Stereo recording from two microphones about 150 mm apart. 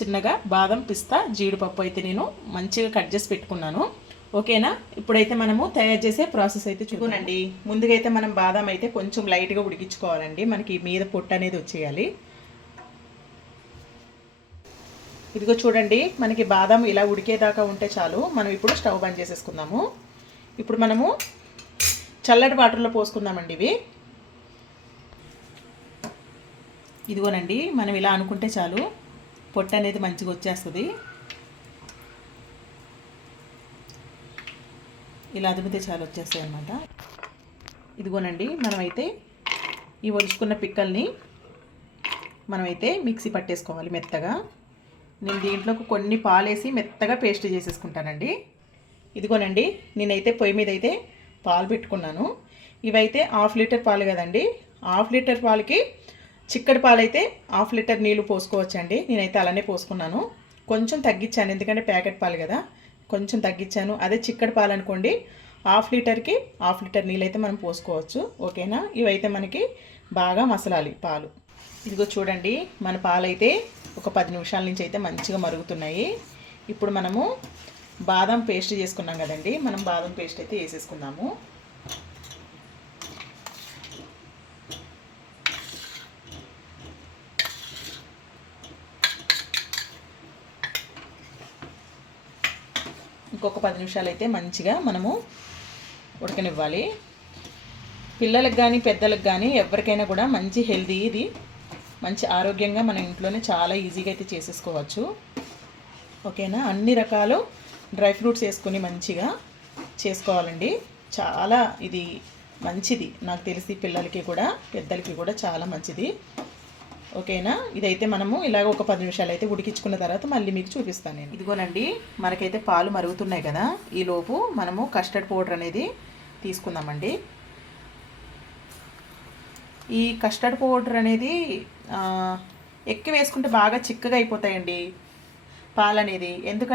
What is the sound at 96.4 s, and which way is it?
Speech, 45° left (ahead or behind).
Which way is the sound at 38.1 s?
30° left (ahead or behind).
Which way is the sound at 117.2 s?
40° left (ahead or behind).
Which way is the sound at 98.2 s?
35° left (ahead or behind).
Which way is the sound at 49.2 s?
55° left (ahead or behind).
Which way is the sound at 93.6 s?
45° left (ahead or behind).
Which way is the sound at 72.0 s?
40° left (ahead or behind).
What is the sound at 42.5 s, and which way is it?
Speech, 25° left (ahead or behind).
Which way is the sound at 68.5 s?
60° left (ahead or behind).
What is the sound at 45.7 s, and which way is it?
Speech, 30° left (ahead or behind).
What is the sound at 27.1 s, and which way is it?
Speech, 40° left (ahead or behind).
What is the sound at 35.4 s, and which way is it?
A woman's voice, 45° left (ahead or behind).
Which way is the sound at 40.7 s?
30° left (ahead or behind).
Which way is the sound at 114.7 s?
45° left (ahead or behind).